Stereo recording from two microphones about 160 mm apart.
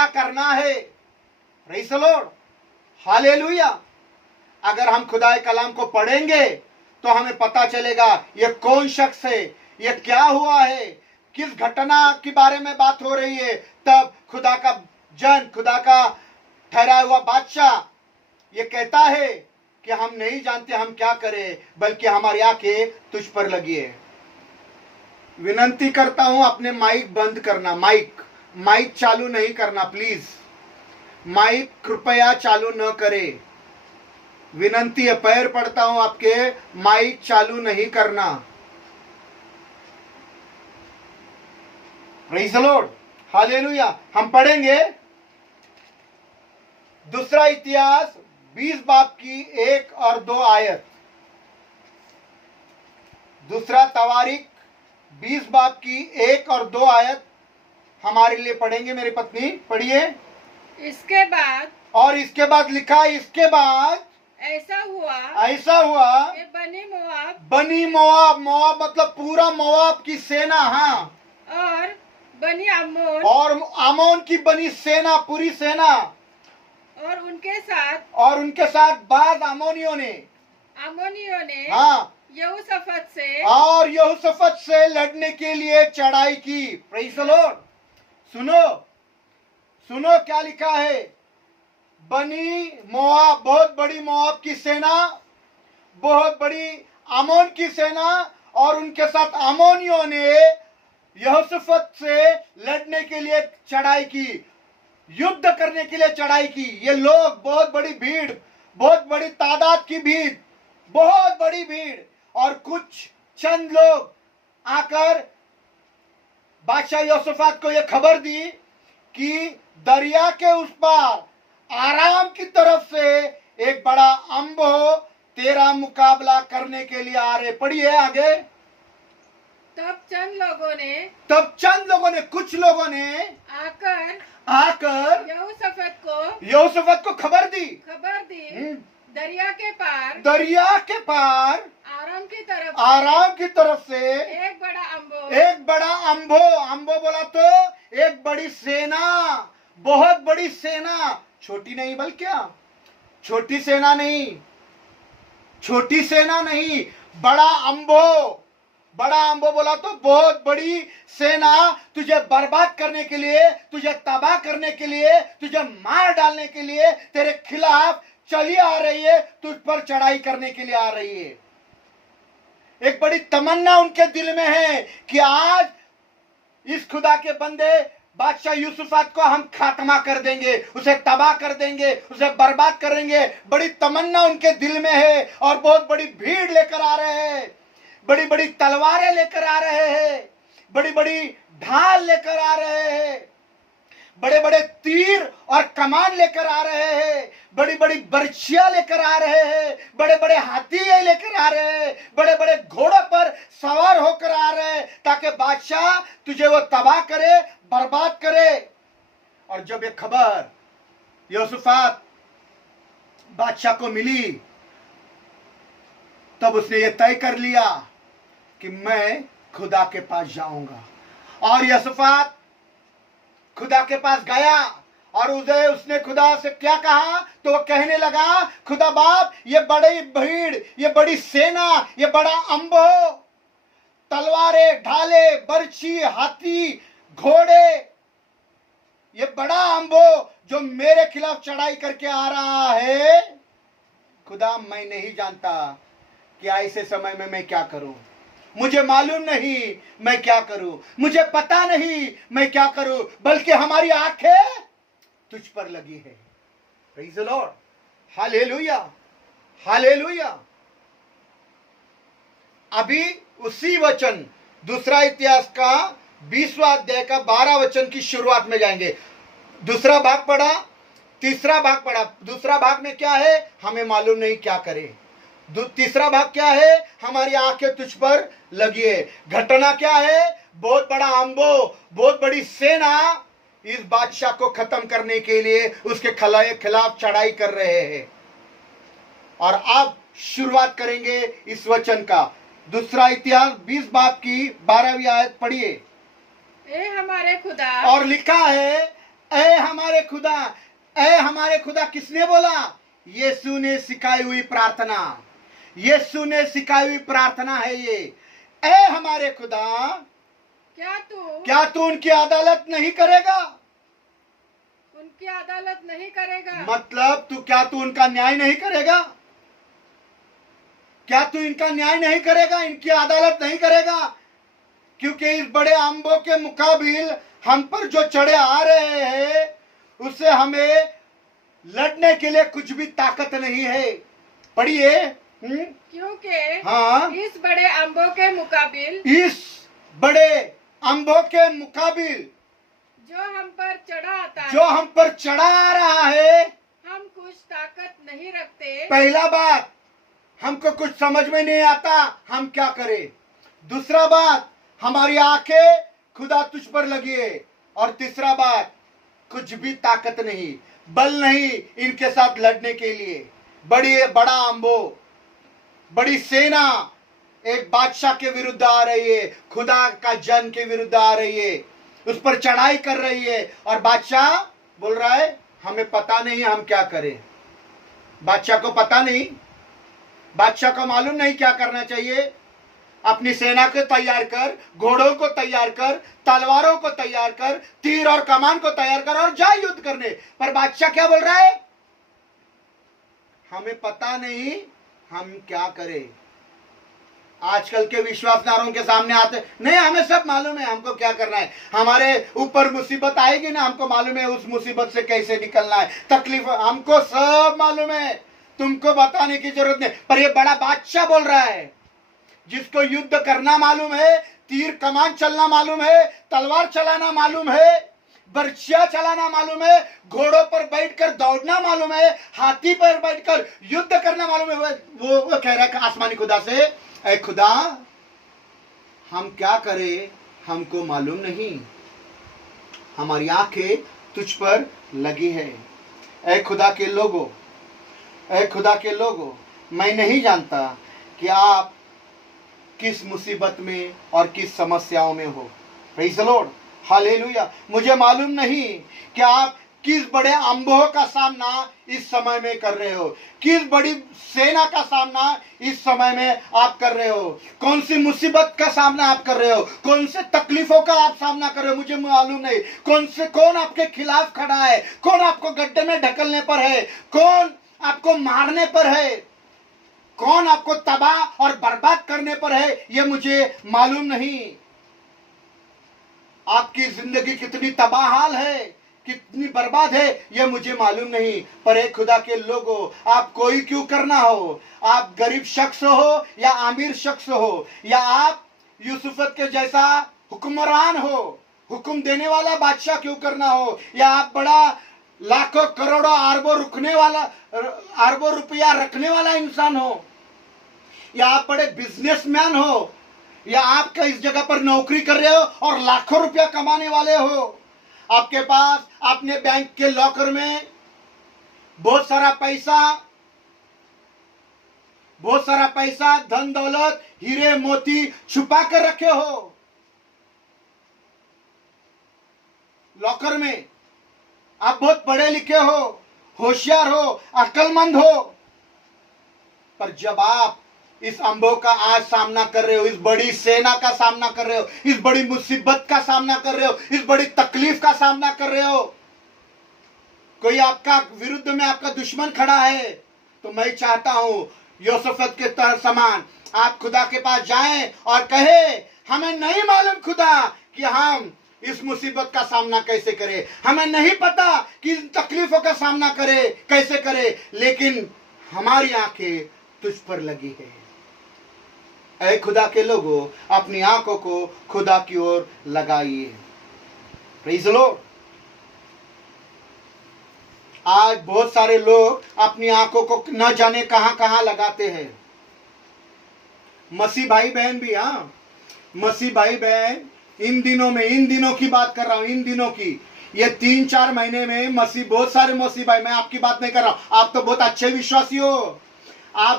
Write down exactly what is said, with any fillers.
क्या करना है? Praise the Lord, hallelujah. अगर हम खुदा के कलाम को पढ़ेंगे तो हमें पता चलेगा ये कौन शख्स है, ये क्या हुआ है, किस घटना के बारे में बात हो रही है। तब खुदा का जन, खुदा का ठहरा हुआ बादशाह ये कहता है कि हम नहीं जानते हम क्या करें, बल्कि हमारी आंखें तुझ पर लगी है। विनंती करता हूं अपने माइक बंद करना, माइक माइक चालू नहीं करना प्लीज, माइक कृपया चालू न करे, विनंती है, पैर पड़ता हूं आपके, माइक चालू नहीं करना। Praise the Lord, hallelujah. हम पढ़ेंगे दूसरा इतिहास बीस बाब की एक और दो आयत, दूसरा तवारीख बीस बाब की एक और दो आयत हमारे लिए पढ़ेंगे। मेरी पत्नी पढ़िए। इसके बाद, और इसके बाद लिखा, इसके बाद ऐसा हुआ ऐसा हुआ कि बनी मोआब बनी मोआब मोआब मतलब पूरा मोआब की सेना, हाँ, और बनी आमोन और आमोन की बनी सेना, पूरी सेना, और उनके साथ और उनके साथ बाद आमोनियों ने आमोनियों ने हाँ यहोशाफात से और यहोशाफात से लड़ने के लिए चढ़ाई की। Praise the Lord. सुनो सुनो क्या लिखा है, बनी मोआब, बहुत बड़ी मोआब की सेना, बहुत बड़ी आमोन की सेना, और उनके साथ आमोनियों ने यहोशाफात से लड़ने के लिए चढ़ाई की, युद्ध करने के लिए चढ़ाई की। ये लोग, बहुत बड़ी भीड़, बहुत बड़ी तादाद की भीड़, बहुत बड़ी भीड़, और कुछ चंद लोग आकर बादशाह यहोशाफात को यह खबर दी कि दरिया के उस पार आराम की तरफ से एक बड़ा अम्बो तेरा मुकाबला करने के लिए आ रहे। पढ़िए आगे। तब चंद लोगों ने तब चंद लोगों ने कुछ लोगों ने आकर आकर यहोशाफात को यहोशाफात को खबर दी खबर दी दरिया के पार दरिया के पार आराम की तरफ आराम की तरफ से एक बड़ा अम्बो एक बड़ा अम्बो अम्बो बोला तो एक बड़ी सेना, बहुत बड़ी सेना, छोटी नहीं बल्कि क्या, छोटी सेना नहीं, छोटी सेना नहीं, बड़ा अम्बो, बड़ा अम्बो बोला तो बहुत बड़ी सेना, तुझे बर्बाद करने के लिए, तुझे तबाह करने के लिए, तुझे मार डालने के लिए तेरे खिलाफ चली आ रही है, तुझ पर चढ़ाई करने के लिए आ रही है। एक बड़ी तमन्ना उनके दिल में है कि आज इस खुदा के बंदे बादशाह यूसुफात को हम खात्मा कर देंगे, उसे तबाह कर देंगे, उसे बर्बाद करेंगे। बड़ी तमन्ना उनके दिल में है और बहुत बड़ी भीड़ लेकर आ रहे हैं, बड़ी बड़ी तलवारें लेकर आ रहे हैं, बड़ी बड़ी ढाल लेकर आ रहे हैं, बड़े बड़े तीर और कमान लेकर आ रहे हैं, बड़ी बड़ी बर्छियां लेकर आ रहे हैं, बड़े बड़े हाथी लेकर आ रहे हैं, बड़े बड़े घोड़ों पर सवार होकर आ रहे हैं, ताकि बादशाह तुझे वो तबाह करे, बर्बाद करे। और जब ये खबर यूसुफात बादशाह को मिली, तब उसने ये तय कर लिया कि मैं खुदा के पास जाऊंगा। और यूसुफात खुदा के पास गया और उसे उसने खुदा से क्या कहा, तो वो कहने लगा, खुदा बाप, ये बड़ी भीड़, ये बड़ी सेना, ये बड़ा अंबो, तलवारें, ढाले, बर्छी, हाथी, घोड़े, ये बड़ा अंबो जो मेरे खिलाफ चढ़ाई करके आ रहा है, खुदा मैं नहीं जानता कि ऐसे समय में मैं क्या करूं। मुझे मालूम नहीं मैं क्या करूं, मुझे पता नहीं मैं क्या करूं, बल्कि हमारी आंखें तुझ पर लगी है। Praise the Lord, hallelujah, hallelujah. अभी उसी वचन दूसरा इतिहास का बीसवां अध्याय का बारह वचन की शुरुआत में जाएंगे। दूसरा भाग पढ़ा, तीसरा भाग पढ़ा। दूसरा भाग में क्या है, हमें मालूम नहीं क्या करें। तीसरा भाग क्या है, हमारी आंखें तुझ पर लगी है। घटना क्या है, बहुत बड़ा अंबो, बहुत बड़ी सेना इस बादशाह को खत्म करने के लिए उसके खिलाफ चढ़ाई कर रहे हैं। और अब शुरुआत करेंगे इस वचन का। दूसरा इतिहास बीस बाब की बारहवीं आयत पढ़िए। ए हमारे खुदा, और लिखा है ए हमारे खुदा, ए हमारे खुदा किसने बोला, यीशु ने सिखाई हुई प्रार्थना, यीशु ने सिखाई हुई प्रार्थना है ये। ए हमारे खुदा, क्या तू क्या तू उनकी अदालत नहीं करेगा, उनकी अदालत नहीं करेगा। मतलब तू क्या तू उनका न्याय नहीं करेगा? क्या तू इनका न्याय नहीं करेगा, इनकी अदालत नहीं करेगा? क्योंकि इस बड़े अम्बों के मुकाबिल हम पर जो चढ़े आ रहे हैं उससे हमें लड़ने के लिए कुछ भी ताकत नहीं है। पढ़िए। क्योंकि हाँ इस बड़े अम्बों के मुकाबिल इस बड़े अम्बों के मुकाबिल जो हम पर चढ़ा आता है जो हम पर चढ़ा आ रहा है हम कुछ ताकत नहीं रखते। पहला बात, हमको कुछ समझ में नहीं आता, हम क्या करें। दूसरा बात, हमारी आंखें खुदा तुझ पर लगी है। और तीसरा बात, कुछ भी ताकत नहीं, बल नहीं इनके साथ लड़ने के लिए। बड़ी बड़ा अम्बो, बड़ी सेना एक बादशाह के विरुद्ध आ रही है, खुदा का जन के विरुद्ध आ रही है, उस पर चढ़ाई कर रही है। और बादशाह बोल रहा है हमें पता नहीं हम क्या करें। बादशाह को पता नहीं, बादशाह को मालूम नहीं क्या करना चाहिए। अपनी सेना को तैयार कर, घोड़ों को तैयार कर, तलवारों को तैयार कर, तीर और कमान को तैयार कर और जा युद्ध करने। पर बादशाह क्या बोल रहा है? हमें पता नहीं हम क्या करें। आजकल के विश्वासदारों के सामने आते नहीं, हमें सब मालूम है हमको क्या करना है। हमारे ऊपर मुसीबत आएगी ना, हमको मालूम है उस मुसीबत से कैसे निकलना है। तकलीफ हमको सब मालूम है, तुमको बताने की जरूरत नहीं। पर ये बड़ा बादशाह बोल रहा है जिसको युद्ध करना मालूम है, तीर कमान चलना मालूम है, तलवार चलाना मालूम है, बर्छिया चलाना मालूम है, घोड़ों पर बैठकर दौड़ना मालूम है, हाथी पर बैठकर युद्ध करना मालूम है। वो, वो कह रहा है आसमानी खुदा से, ऐ खुदा हम क्या करें हमको मालूम नहीं, हमारी आंखें तुझ पर लगी है। ऐ खुदा के लोगों, ऐ खुदा के लोगों, मैं नहीं जानता कि आप किस मुसीबत में और किस समस्याओं में हो। Praise the Lord, hallelujah. मुझे मालूम नहीं कि आप किस बड़े अम्बों का सामना इस समय में कर रहे हो, किस बड़ी सेना का सामना इस समय में आप कर रहे हो, कौन सी मुसीबत का सामना आप कर रहे हो, कौन से तकलीफों का आप सामना कर रहे हो। मुझे मालूम नहीं कौन से कौन आपके खिलाफ खड़ा है, कौन आपको गड्ढे में ढकलने पर है, कौन आपको मारने पर है, कौन आपको तबाह और बर्बाद करने पर है, ये मुझे मालूम नहीं। आपकी जिंदगी कितनी तबाहाल है, कितनी बर्बाद है, ये मुझे मालूम नहीं। पर एक खुदा के लोगों, आप कोई क्यों करना हो, आप गरीब शख्स हो या अमीर शख्स हो, या आप यूसुफ के जैसा हुक्मरान हो, हुक्म देने वाला बादशाह क्यों करना हो, या आप बड़ा लाखों करोड़ों अरबों रुकने वाला अरबों रुपया रखने वाला इंसान हो, या आप बड़े बिजनेसमैन हो, या आप इस जगह पर नौकरी कर रहे हो और लाखों रुपया कमाने वाले हो, आपके पास अपने बैंक के लॉकर में बहुत सारा पैसा बहुत सारा पैसा धन दौलत हीरे मोती छुपा कर रखे हो लॉकर में, आप बहुत पढ़े लिखे हो, होशियार हो, अक्लमंद हो, पर जब आप इस अम्बों का आज सामना कर रहे हो, इस बड़ी सेना का सामना कर रहे हो, इस बड़ी मुसीबत का सामना कर रहे हो, इस बड़ी तकलीफ का सामना कर रहे हो, कोई आपका विरुद्ध में आपका दुश्मन खड़ा है, तो मैं चाहता हूं यूसुफ के तरह समान आप खुदा के पास जाएं और कहे हमें नहीं मालूम खुदा कि हम इस मुसीबत का सामना कैसे करें, हमें नहीं पता कि इन तकलीफों का सामना करें कैसे करें, लेकिन हमारी आंखें तुझ पर लगी है। ऐ खुदा के लोगों, अपनी आंखों को खुदा की ओर लगाइए। Praise the Lord. आज बहुत सारे लोग अपनी आंखों को न जाने कहां कहां लगाते हैं। मसीह भाई बहन भी, हाँ मसीह भाई बहन इन दिनों में, इन दिनों की बात कर रहा हूं, इन दिनों की, ये तीन चार महीने में मसीह बहुत सारे मसीह भाई, मैं आपकी बात नहीं कर रहा हूं, आप तो बहुत अच्छे विश्वासी हो, आप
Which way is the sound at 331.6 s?
Centre (ahead or behind).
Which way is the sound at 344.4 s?
Centre (ahead or behind).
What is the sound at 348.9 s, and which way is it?
Speech, 15° right (ahead or behind).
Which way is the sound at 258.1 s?
Centre (ahead or behind).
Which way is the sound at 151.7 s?
Centre (ahead or behind).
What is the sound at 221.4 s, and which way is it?
Speech, 5° right (ahead or behind).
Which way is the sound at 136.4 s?
Centre (ahead or behind).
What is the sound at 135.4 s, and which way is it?
A woman's voice, 85° right.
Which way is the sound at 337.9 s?
80° right.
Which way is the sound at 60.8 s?
75° right (ahead or behind).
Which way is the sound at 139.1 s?
80° right.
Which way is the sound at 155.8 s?
10° right (ahead or behind).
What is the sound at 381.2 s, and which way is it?
Speech, 5° right (ahead or behind).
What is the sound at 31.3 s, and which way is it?
A man's voice, 10° right (ahead or behind).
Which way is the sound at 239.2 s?
5° right (ahead or behind).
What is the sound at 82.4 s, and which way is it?
A woman's voice, 65° right (ahead or behind).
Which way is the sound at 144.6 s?
75° right (ahead or behind).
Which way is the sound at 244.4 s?
10° right (ahead or behind).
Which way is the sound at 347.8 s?
80° right.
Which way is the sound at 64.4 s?
70° right (ahead or behind).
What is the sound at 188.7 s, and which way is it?
A man's voice, 5° right (ahead or behind).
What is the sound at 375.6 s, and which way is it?
A man's voice, 10° right (ahead or behind).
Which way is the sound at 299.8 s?
5° right (ahead or behind).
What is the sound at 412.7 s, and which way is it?
Speech, centre (ahead or behind).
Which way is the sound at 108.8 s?
5° right (ahead or behind).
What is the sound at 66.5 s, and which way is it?
A woman's voice, 70° right (ahead or behind).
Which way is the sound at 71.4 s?
70° right (ahead or behind).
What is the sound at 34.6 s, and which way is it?
A man's voice, 10° right (ahead or behind).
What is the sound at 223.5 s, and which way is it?
Speech, centre (ahead or behind).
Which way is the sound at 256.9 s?
15° right (ahead or behind).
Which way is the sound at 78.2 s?
Centre (ahead or behind).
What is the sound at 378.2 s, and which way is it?
Speech, 5° right (ahead or behind).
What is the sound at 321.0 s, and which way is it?
A man's voice, centre (ahead or behind).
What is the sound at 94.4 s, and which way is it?
A man's voice, 5° right (ahead or behind).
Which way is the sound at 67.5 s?
Centre (ahead or behind).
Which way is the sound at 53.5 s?
Centre (ahead or behind).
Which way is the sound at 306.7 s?
5° right (ahead or behind).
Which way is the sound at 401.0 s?
5° left (ahead or behind).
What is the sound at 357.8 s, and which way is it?
A man's voice, centre (ahead or behind).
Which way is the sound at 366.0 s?
Centre (ahead or behind).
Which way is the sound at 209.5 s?
10° right (ahead or behind).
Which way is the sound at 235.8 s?
5° right (ahead or behind).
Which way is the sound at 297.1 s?
80° right.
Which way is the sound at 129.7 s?
85° right.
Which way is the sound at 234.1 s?
5° right (ahead or behind).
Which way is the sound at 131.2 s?
10° right (ahead or behind).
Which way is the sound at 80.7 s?
70° right (ahead or behind).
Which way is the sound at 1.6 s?
5° right (ahead or behind).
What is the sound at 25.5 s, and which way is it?
A man's voice, 10° right (ahead or behind).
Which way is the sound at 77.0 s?
65° right (ahead or behind).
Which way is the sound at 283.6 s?
5° right (ahead or behind).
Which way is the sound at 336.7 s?
Centre (ahead or behind).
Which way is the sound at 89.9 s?
Centre (ahead or behind).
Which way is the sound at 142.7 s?
Centre (ahead or behind).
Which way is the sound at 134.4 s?
10° right (ahead or behind).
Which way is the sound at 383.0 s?
Centre (ahead or behind).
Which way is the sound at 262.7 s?
5° right (ahead or behind).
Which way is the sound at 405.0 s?
Centre (ahead or behind).